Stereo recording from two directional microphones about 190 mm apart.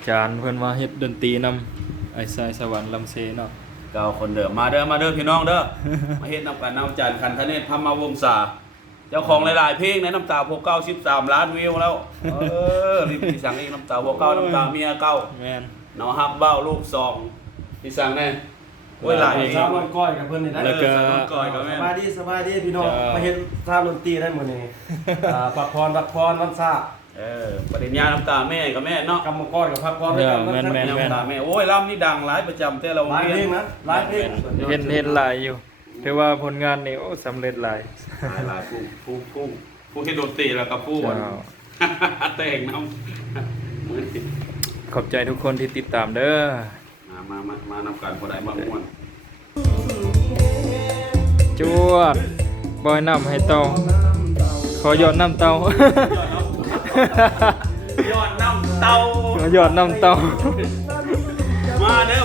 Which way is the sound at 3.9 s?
5° right (ahead or behind).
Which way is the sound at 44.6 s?
10° right (ahead or behind).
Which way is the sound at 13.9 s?
10° right (ahead or behind).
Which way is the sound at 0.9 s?
40° right (ahead or behind).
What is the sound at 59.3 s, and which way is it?
A man's voice, 10° left (ahead or behind).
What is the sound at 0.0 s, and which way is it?
Speech, 10° right (ahead or behind).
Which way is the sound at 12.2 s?
40° right (ahead or behind).